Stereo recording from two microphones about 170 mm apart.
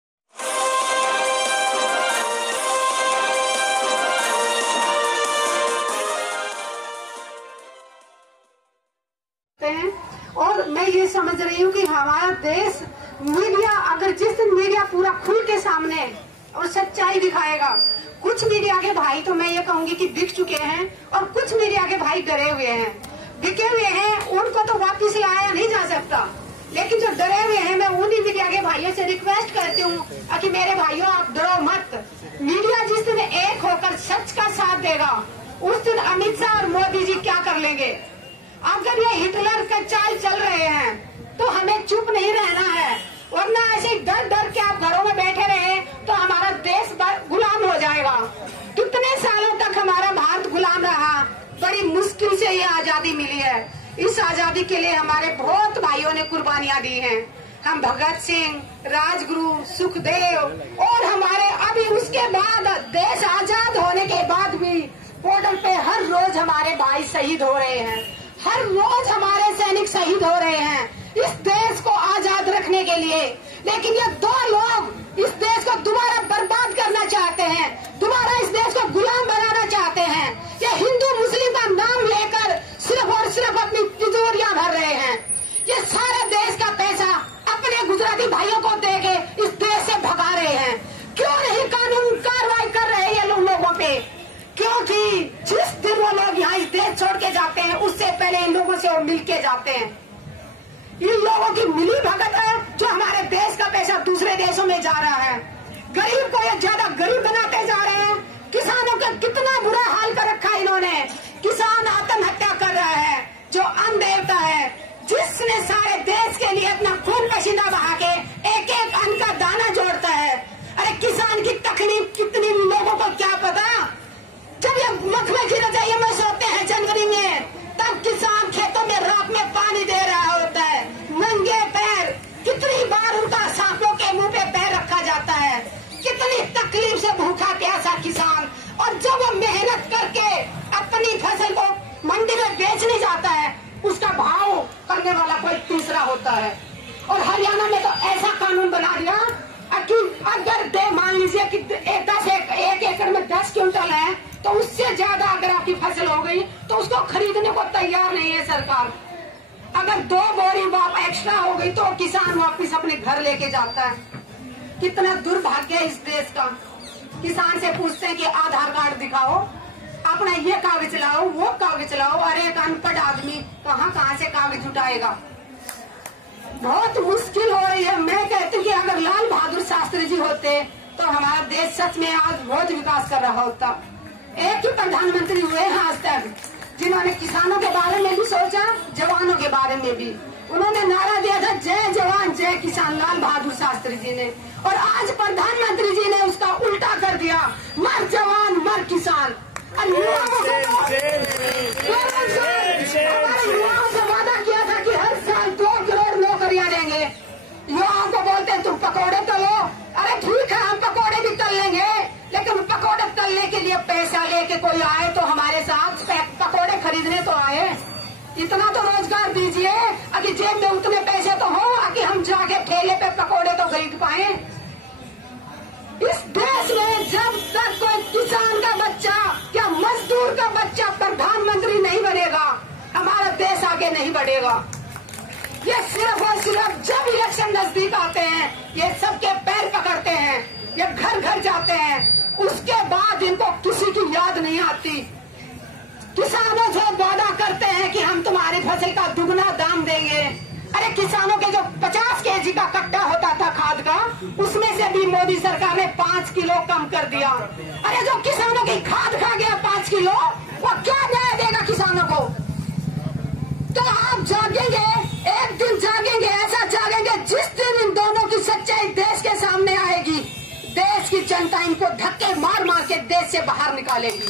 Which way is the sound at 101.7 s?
45° right (ahead or behind).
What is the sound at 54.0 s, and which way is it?
A woman's voice, 55° right (ahead or behind).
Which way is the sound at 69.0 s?
55° right (ahead or behind).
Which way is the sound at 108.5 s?
50° right (ahead or behind).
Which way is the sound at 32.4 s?
45° right (ahead or behind).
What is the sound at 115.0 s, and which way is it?
Music, 45° right (ahead or behind).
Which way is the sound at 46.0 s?
35° right (ahead or behind).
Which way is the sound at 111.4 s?
45° right (ahead or behind).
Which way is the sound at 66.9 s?
50° right (ahead or behind).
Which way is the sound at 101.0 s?
45° right (ahead or behind).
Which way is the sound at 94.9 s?
45° right (ahead or behind).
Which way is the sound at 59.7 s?
55° right (ahead or behind).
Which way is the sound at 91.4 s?
55° right (ahead or behind).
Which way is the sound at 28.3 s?
45° right (ahead or behind).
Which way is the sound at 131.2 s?
45° right (ahead or behind).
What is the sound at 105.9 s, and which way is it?
A woman's voice, 45° right (ahead or behind).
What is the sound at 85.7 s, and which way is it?
Music, 55° right (ahead or behind).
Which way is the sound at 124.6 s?
45° right (ahead or behind).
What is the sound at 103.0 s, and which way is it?
Music, 45° right (ahead or behind).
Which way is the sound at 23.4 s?
50° right (ahead or behind).